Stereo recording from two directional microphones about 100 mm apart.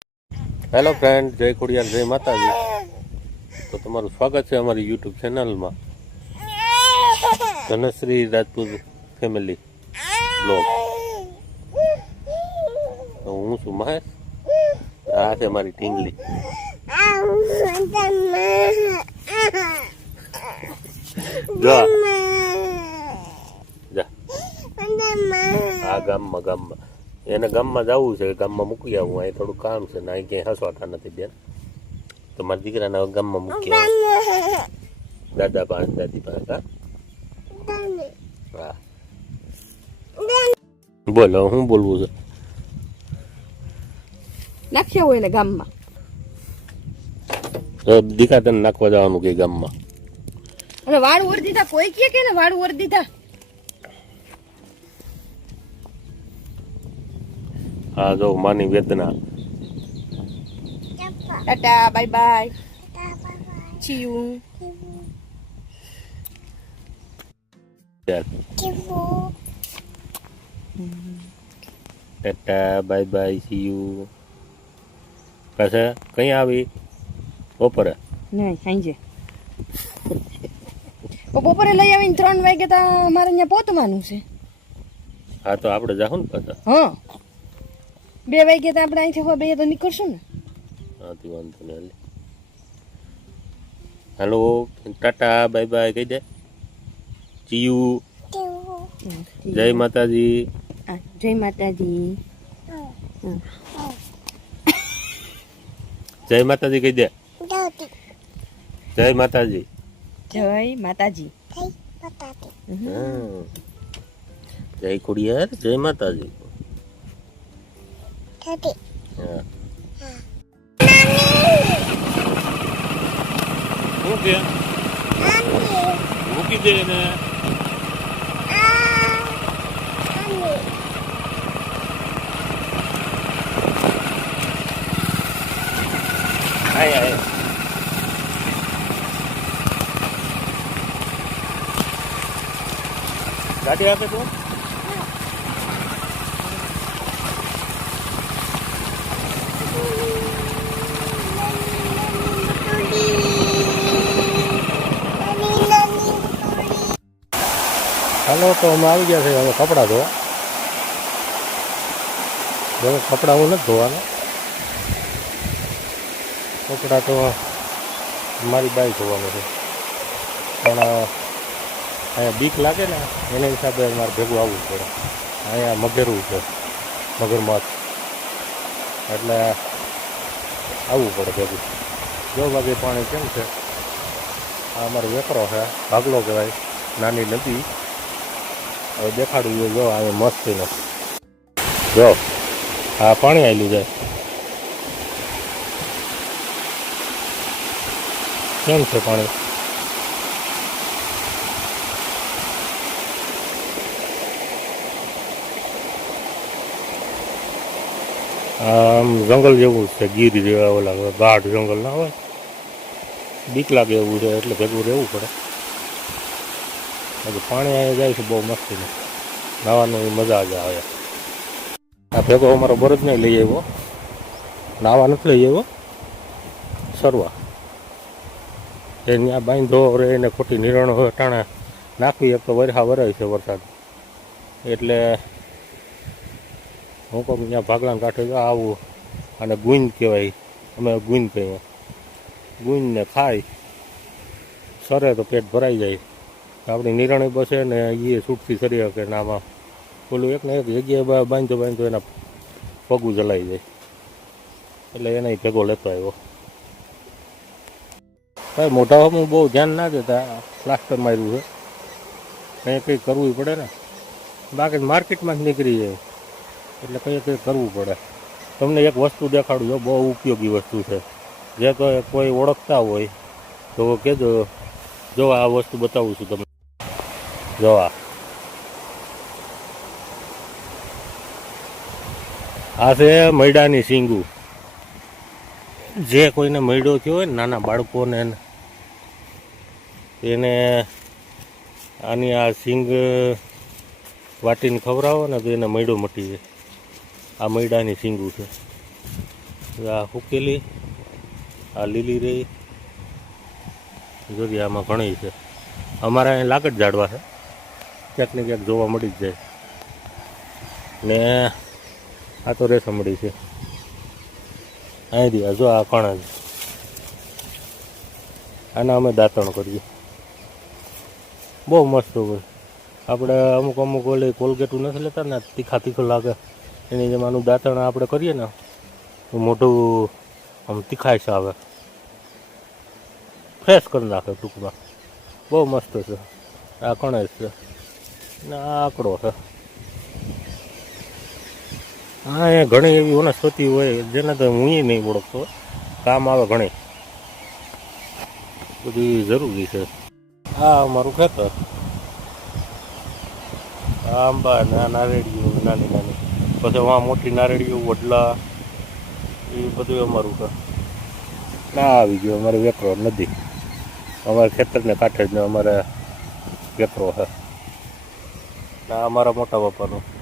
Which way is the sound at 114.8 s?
10° left (ahead or behind).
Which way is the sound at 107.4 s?
45° right (ahead or behind).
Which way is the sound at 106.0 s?
Centre (ahead or behind).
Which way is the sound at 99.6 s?
10° left (ahead or behind).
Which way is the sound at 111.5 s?
5° left (ahead or behind).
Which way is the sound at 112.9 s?
30° left (ahead or behind).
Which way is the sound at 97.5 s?
5° left (ahead or behind).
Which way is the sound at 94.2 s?
Centre (ahead or behind).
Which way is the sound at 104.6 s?
45° left (ahead or behind).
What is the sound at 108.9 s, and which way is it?
Speech, 35° left (ahead or behind).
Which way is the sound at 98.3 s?
5° left (ahead or behind).